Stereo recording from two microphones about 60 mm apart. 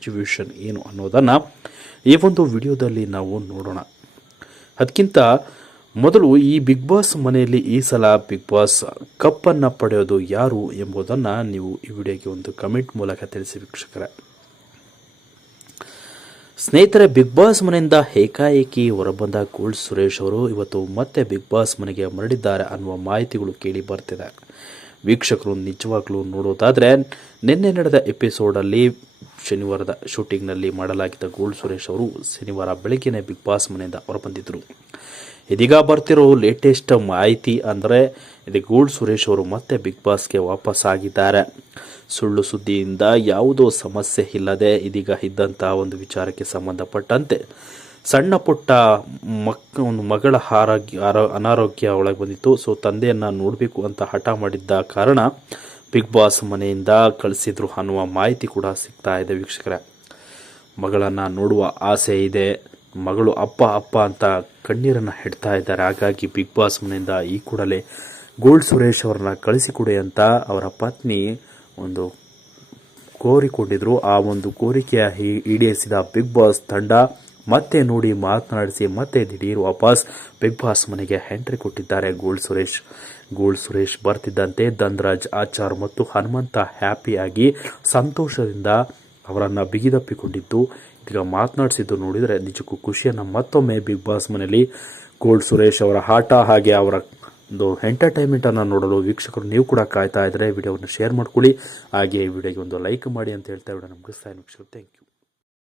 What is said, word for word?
Situation ಏನು ಅನ್ನೋದನ್ನು ಈ ಒಂದು ವಿಡಿಯೋದಲ್ಲಿ ನಾವು ನೋಡೋಣ. ಅದಕ್ಕಿಂತ ಮೊದಲು ಈ ಬಿಗ್ ಬಾಸ್ ಮನೆಯಲ್ಲಿ ಈ ಸಲ ಬಿಗ್ ಬಾಸ್ ಕಪ್ಪನ್ನು ಪಡೆಯೋದು ಯಾರು ಎಂಬುದನ್ನು ನೀವು ಈ ವಿಡಿಯೋಗೆ ಒಂದು ಕಮೆಂಟ್ ಮೂಲಕ ತಿಳಿಸಿ ವೀಕ್ಷಕರೇ. ಸ್ನೇಹಿತರೆ, ಬಿಗ್ ಬಾಸ್ ಮನೆಯಿಂದ ಏಕಾಏಕಿ ಹೊರಬಂದ ಗೋಲ್ಡ್ ಸುರೇಶ್ ಅವರು ಇವತ್ತು ಮತ್ತೆ ಬಿಗ್ ಬಾಸ್ ಮನೆಗೆ ಮರಳಿದ್ದಾರೆ ಅನ್ನುವ ಮಾಹಿತಿಗಳು ಕೇಳಿ ಬರ್ತಿದೆ. ವೀಕ್ಷಕರು ನಿಜವಾಗ್ಲೂ ನೋಡೋದಾದರೆ ನಿನ್ನೆ ನಡೆದ ಎಪಿಸೋಡಲ್ಲಿ ಶನಿವಾರದ ಶೂಟಿಂಗ್ನಲ್ಲಿ ಮಾಡಲಾಗಿದ್ದ ಗೋಲ್ಡ್ ಸುರೇಶ್ ಅವರು ಶನಿವಾರ ಬೆಳಗ್ಗೆನೇ ಬಿಗ್ ಬಾಸ್ ಮನೆಯಿಂದ ಹೊರಬಂದಿದ್ದರು. ಇದೀಗ ಬರ್ತಿರೋ ಲೇಟೆಸ್ಟ್ ಮಾಹಿತಿ ಅಂದರೆ ಇದು ಗೋಲ್ಡ್ ಸುರೇಶ್ ಅವರು ಮತ್ತೆ ಬಿಗ್ ಬಾಸ್ಗೆ ವಾಪಸ್ ಆಗಿದ್ದಾರೆ. ಸುಳ್ಳು ಸುದ್ದಿಯಿಂದ ಯಾವುದೋ ಸಮಸ್ಯೆ ಇಲ್ಲದೆ ಇದೀಗ ಇದ್ದಂತಹ ಒಂದು ವಿಚಾರಕ್ಕೆ ಸಂಬಂಧಪಟ್ಟಂತೆ ಸಣ್ಣ ಪುಟ್ಟ ಮಕ್ಕ ಒಂದು ಮಗಳ ಆರೋಗ್ಯ ಅನಾರೋಗ್ಯ ಒಳಗೆ ಬಂದಿತ್ತು. ಸೊ ತಂದೆಯನ್ನು ನೋಡಬೇಕು ಅಂತ ಹಠ ಮಾಡಿದ್ದ ಕಾರಣ ಬಿಗ್ ಬಾಸ್ ಮನೆಯಿಂದ ಕಳಿಸಿದ್ರು ಅನ್ನುವ ಮಾಹಿತಿ ಕೂಡ ಸಿಗ್ತಾ ಇದೆ ವೀಕ್ಷಕರೇ. ಮಗಳನ್ನು ನೋಡುವ ಆಸೆ ಇದೆ, ಮಗಳು ಅಪ್ಪ ಅಪ್ಪ ಅಂತ ಕಣ್ಣೀರನ್ನು ಇಡ್ತಾ ಇದ್ದಾರೆ. ಹಾಗಾಗಿ ಬಿಗ್ ಬಾಸ್ ಮನೆಯಿಂದ ಈ ಕೂಡಲೇ ಗೋಲ್ಡ್ ಸುರೇಶ್ ಅವರನ್ನ ಕಳಿಸಿಕೊಡಿ ಅಂತ ಅವರ ಪತ್ನಿ ಒಂದು ಕೋರಿಕೊಂಡಿದ್ರು. ಆ ಒಂದು ಕೋರಿಕೆಯ ಈಡೇರಿಸಿದ ಬಿಗ್ ಬಾಸ್ ತಂಡ ಮತ್ತೆ ನೋಡಿ ಮಾತನಾಡಿಸಿ ಮತ್ತೆ ದಿಢೀರ್ ವಾಪಸ್ ಬಿಗ್ ಬಾಸ್ ಮನೆಗೆ ಎಂಟ್ರಿ ಕೊಟ್ಟಿದ್ದಾರೆ ಗೋಲ್ಡ್ ಸುರೇಶ್. ಗೋಲ್ಡ್ ಸುರೇಶ್ ಬರ್ತಿದ್ದಂತೆ ಧನ್ರಾಜ್ ಆಚಾರ್ ಮತ್ತು ಹನುಮಂತ ಹ್ಯಾಪಿಯಾಗಿ ಸಂತೋಷದಿಂದ ಅವರನ್ನು ಬಿಗಿದಪ್ಪಿಕೊಂಡಿದ್ದು ಈಗ ಮಾತನಾಡಿಸಿದ್ದು ನೋಡಿದರೆ ನಿಜಕ್ಕೂ ಖುಷಿಯನ್ನು ಮತ್ತೊಮ್ಮೆ ಬಿಗ್ ಬಾಸ್ ಮನೆಯಲ್ಲಿ ಗೋಲ್ಡ್ ಸುರೇಶ್ ಅವರ ಆಟ ಹಾಗೆ ಅವರ ಒಂದು ಎಂಟರ್ಟೈನ್ಮೆಂಟನ್ನು ನೋಡಲು ವೀಕ್ಷಕರು ನೀವು ಕೂಡ ಕಾಯ್ತಾ ಇದ್ದರೆ ವಿಡಿಯೋವನ್ನು ಶೇರ್ ಮಾಡ್ಕೊಳ್ಳಿ. ಹಾಗೆ ಈ ವಿಡಿಯೋಗೆ ಒಂದು ಲೈಕ್ ಮಾಡಿ ಅಂತ ಹೇಳ್ತಾ ವಿಡಿಯೋನ ಮುಗಿಸ್ತಾ ವೀಕ್ಷಕರು. Thank you.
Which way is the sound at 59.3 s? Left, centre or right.
Centre.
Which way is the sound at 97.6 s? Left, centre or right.
Left.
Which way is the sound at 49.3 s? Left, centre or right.
Centre.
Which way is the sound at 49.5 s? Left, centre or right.
Centre.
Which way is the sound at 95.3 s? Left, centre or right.
Left.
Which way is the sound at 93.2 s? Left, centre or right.
Left.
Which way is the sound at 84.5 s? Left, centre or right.
Left.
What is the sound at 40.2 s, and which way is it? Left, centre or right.
Speech, right.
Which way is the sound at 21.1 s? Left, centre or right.
Centre.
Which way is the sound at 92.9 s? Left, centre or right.
Left.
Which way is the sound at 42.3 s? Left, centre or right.
Centre.